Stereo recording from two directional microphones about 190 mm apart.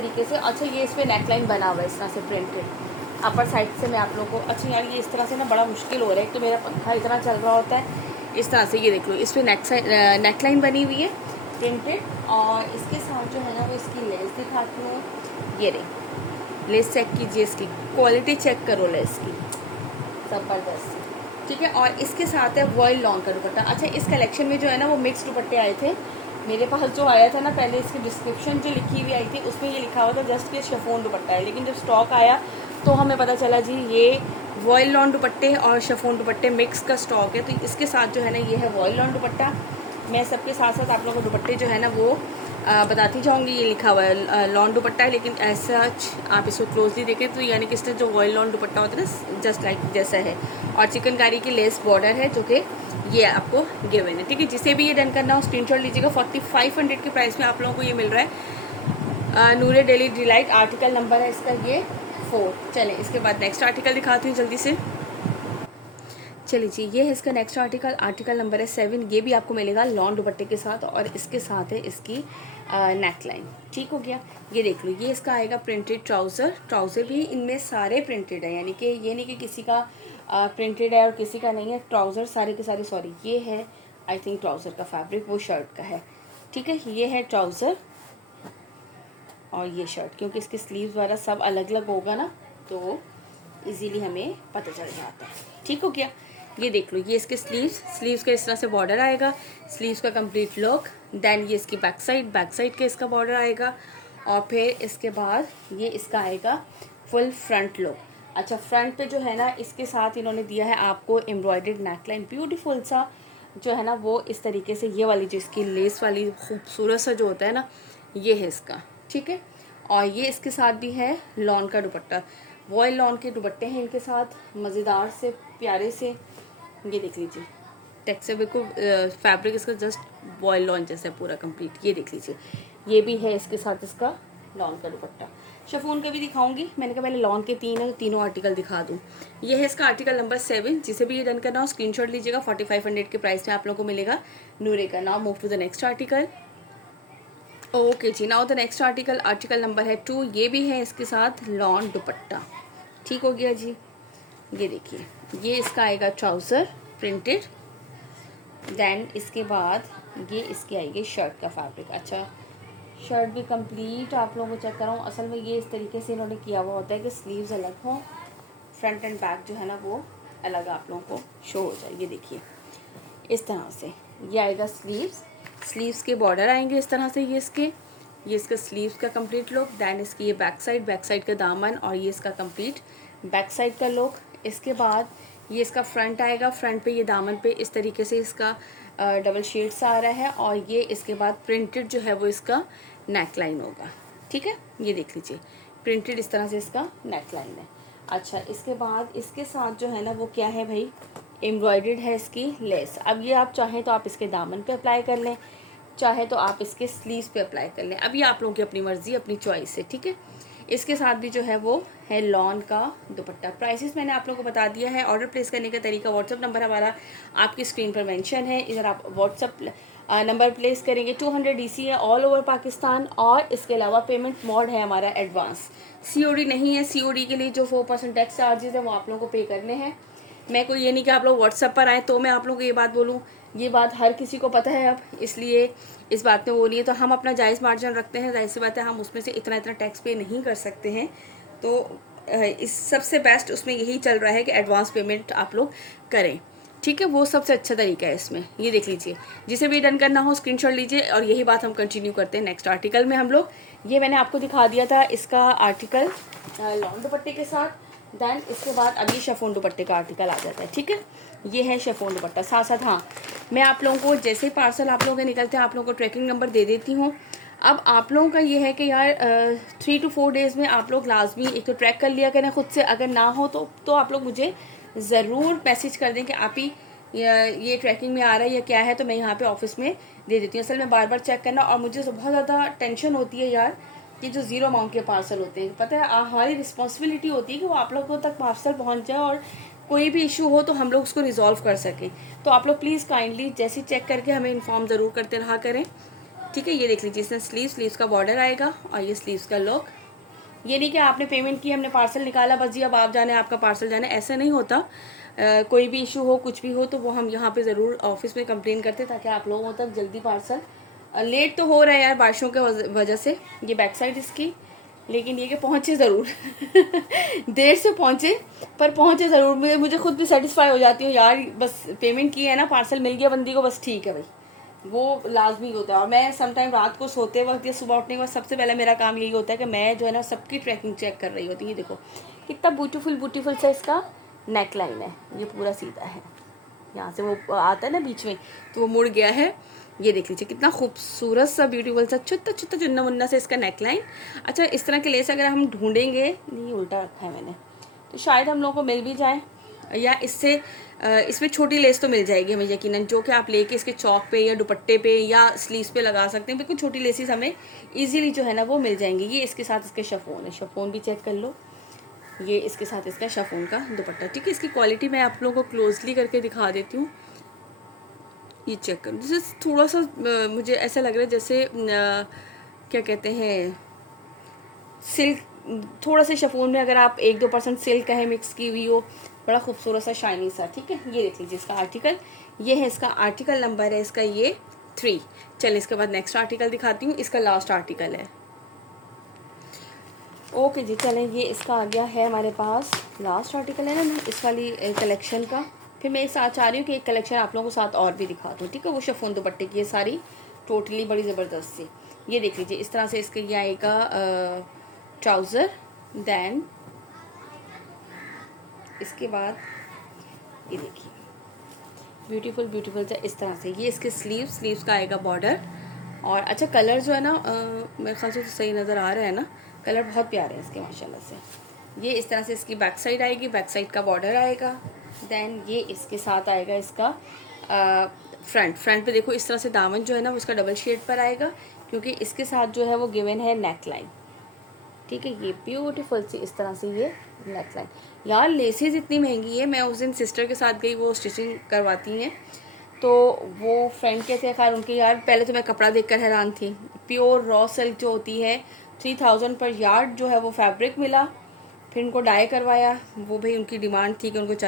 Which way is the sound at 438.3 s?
35° left (ahead or behind).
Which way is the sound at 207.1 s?
45° left (ahead or behind).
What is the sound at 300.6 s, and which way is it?
A woman's voice, 40° left (ahead or behind).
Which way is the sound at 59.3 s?
55° left (ahead or behind).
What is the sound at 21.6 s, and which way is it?
A woman's voice, 50° left (ahead or behind).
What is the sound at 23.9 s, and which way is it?
A woman's voice, 45° left (ahead or behind).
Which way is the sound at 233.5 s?
40° left (ahead or behind).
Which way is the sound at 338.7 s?
55° left (ahead or behind).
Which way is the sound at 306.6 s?
40° left (ahead or behind).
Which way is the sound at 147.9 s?
60° left (ahead or behind).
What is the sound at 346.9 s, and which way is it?
A woman's voice, 30° left (ahead or behind).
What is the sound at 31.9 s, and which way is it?
A woman's voice, 30° left (ahead or behind).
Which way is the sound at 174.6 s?
20° left (ahead or behind).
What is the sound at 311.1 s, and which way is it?
A woman's voice, 40° left (ahead or behind).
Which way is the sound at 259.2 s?
40° left (ahead or behind).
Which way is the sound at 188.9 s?
45° left (ahead or behind).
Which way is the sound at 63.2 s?
55° left (ahead or behind).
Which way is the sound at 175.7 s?
45° left (ahead or behind).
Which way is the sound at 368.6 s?
60° left (ahead or behind).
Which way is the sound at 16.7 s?
50° left (ahead or behind).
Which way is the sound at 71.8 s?
45° left (ahead or behind).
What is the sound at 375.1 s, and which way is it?
A woman's voice, 45° left (ahead or behind).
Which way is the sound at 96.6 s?
50° left (ahead or behind).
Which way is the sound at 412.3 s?
30° left (ahead or behind).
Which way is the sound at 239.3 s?
55° left (ahead or behind).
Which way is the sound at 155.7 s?
50° left (ahead or behind).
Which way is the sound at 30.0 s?
35° left (ahead or behind).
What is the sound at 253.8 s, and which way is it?
Speech, 40° left (ahead or behind).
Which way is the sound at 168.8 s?
40° left (ahead or behind).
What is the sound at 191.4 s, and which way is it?
A woman's voice, 55° left (ahead or behind).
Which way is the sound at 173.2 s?
30° left (ahead or behind).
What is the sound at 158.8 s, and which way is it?
A woman's voice, 45° left (ahead or behind).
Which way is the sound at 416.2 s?
40° left (ahead or behind).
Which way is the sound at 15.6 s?
40° left (ahead or behind).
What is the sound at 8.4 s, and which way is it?
A woman's voice, 55° left (ahead or behind).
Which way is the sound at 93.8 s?
40° left (ahead or behind).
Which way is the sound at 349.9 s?
50° left (ahead or behind).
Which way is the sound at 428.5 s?
55° left (ahead or behind).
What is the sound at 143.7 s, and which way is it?
A woman's voice, 55° left (ahead or behind).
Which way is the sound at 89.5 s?
35° left (ahead or behind).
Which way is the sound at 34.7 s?
50° left (ahead or behind).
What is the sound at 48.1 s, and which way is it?
A woman's voice, 60° left (ahead or behind).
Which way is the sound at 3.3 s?
15° left (ahead or behind).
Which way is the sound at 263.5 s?
45° left (ahead or behind).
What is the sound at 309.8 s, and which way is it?
A woman's voice, 35° left (ahead or behind).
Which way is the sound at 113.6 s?
25° left (ahead or behind).